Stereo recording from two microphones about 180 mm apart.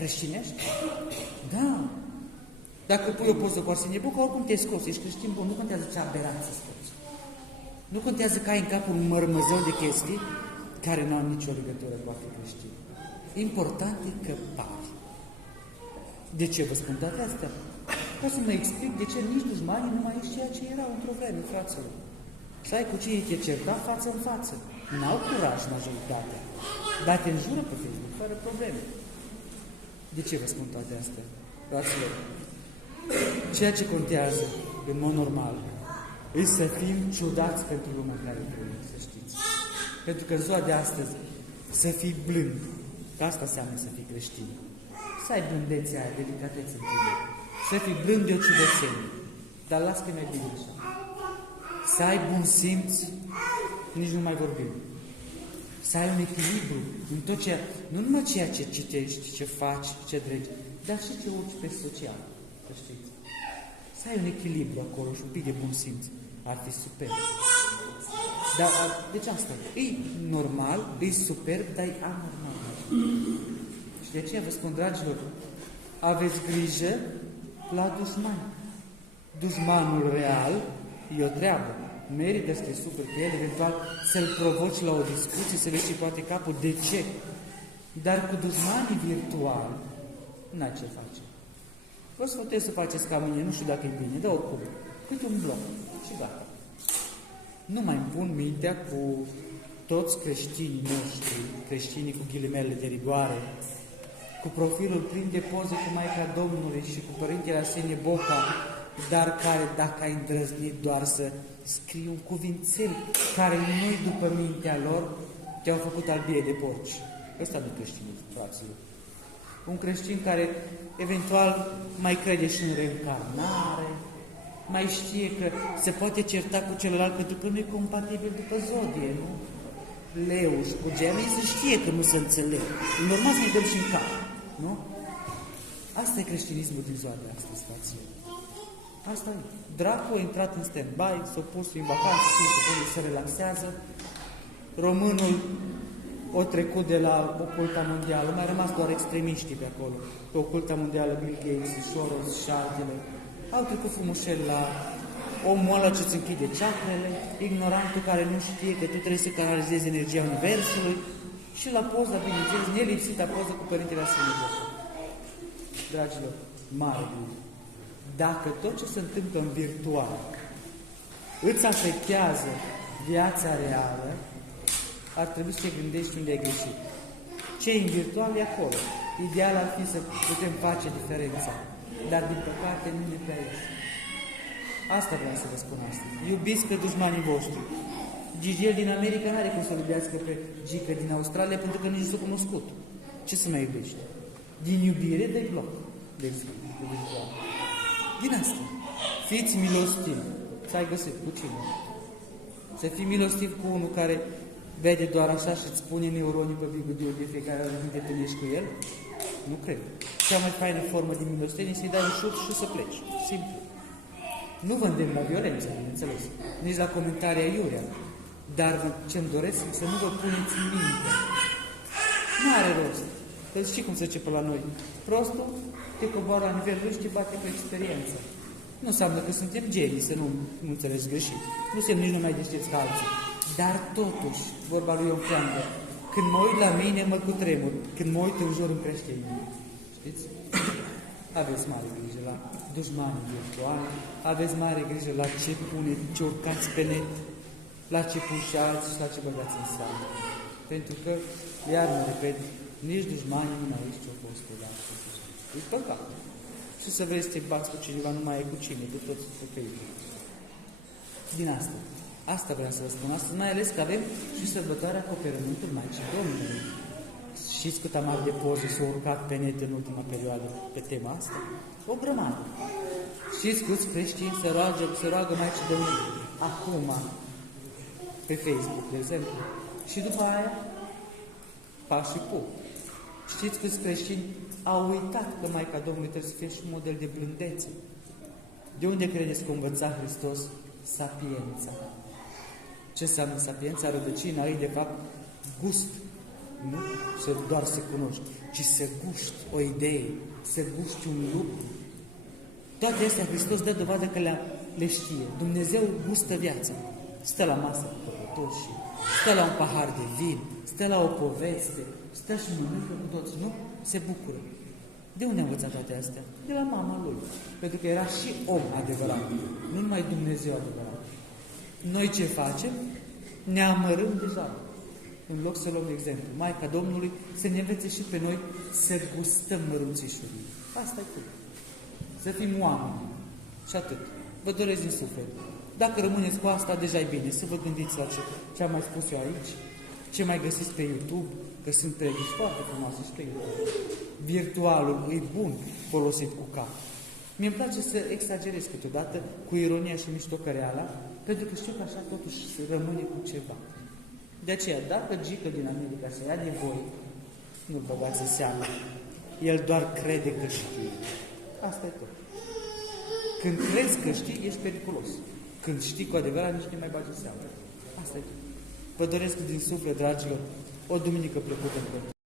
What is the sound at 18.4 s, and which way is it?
A man's voice, 55° left (ahead or behind).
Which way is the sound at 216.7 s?
55° left (ahead or behind).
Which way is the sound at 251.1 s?
60° left (ahead or behind).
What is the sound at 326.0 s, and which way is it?
A man's voice, 55° left (ahead or behind).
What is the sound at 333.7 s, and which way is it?
A man's voice, 60° left (ahead or behind).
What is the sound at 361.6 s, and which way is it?
A man's voice, 55° left (ahead or behind).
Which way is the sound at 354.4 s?
55° left (ahead or behind).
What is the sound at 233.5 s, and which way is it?
Speech, 55° left (ahead or behind).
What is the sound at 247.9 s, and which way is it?
Speech, 50° left (ahead or behind).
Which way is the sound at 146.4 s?
55° left (ahead or behind).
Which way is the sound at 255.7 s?
55° left (ahead or behind).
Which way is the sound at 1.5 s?
50° left (ahead or behind).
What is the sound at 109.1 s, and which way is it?
A man's voice, 55° left (ahead or behind).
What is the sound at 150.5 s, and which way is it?
A man's voice, 50° left (ahead or behind).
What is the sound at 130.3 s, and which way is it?
A man's voice, 55° left (ahead or behind).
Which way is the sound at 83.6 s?
55° left (ahead or behind).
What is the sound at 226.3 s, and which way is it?
A man's voice, 55° left (ahead or behind).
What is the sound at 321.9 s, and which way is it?
A man's voice, 55° left (ahead or behind).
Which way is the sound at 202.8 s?
60° left (ahead or behind).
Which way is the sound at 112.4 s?
50° left (ahead or behind).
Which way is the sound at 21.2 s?
55° left (ahead or behind).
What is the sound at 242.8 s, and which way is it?
Speech, 55° left (ahead or behind).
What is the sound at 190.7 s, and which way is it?
A man's voice, 55° left (ahead or behind).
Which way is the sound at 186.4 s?
50° left (ahead or behind).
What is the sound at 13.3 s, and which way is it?
A woman's voice, 55° left (ahead or behind).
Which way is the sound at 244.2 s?
55° left (ahead or behind).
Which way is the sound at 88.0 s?
55° left (ahead or behind).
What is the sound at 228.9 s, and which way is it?
A man's voice, 55° left (ahead or behind).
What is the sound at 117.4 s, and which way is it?
A man's voice, 50° left (ahead or behind).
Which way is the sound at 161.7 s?
55° left (ahead or behind).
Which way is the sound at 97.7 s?
55° left (ahead or behind).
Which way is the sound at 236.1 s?
55° left (ahead or behind).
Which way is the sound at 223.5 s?
50° left (ahead or behind).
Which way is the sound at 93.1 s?
50° left (ahead or behind).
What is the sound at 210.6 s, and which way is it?
A man's voice, 50° left (ahead or behind).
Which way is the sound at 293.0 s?
60° left (ahead or behind).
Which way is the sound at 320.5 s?
55° left (ahead or behind).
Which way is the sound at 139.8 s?
55° left (ahead or behind).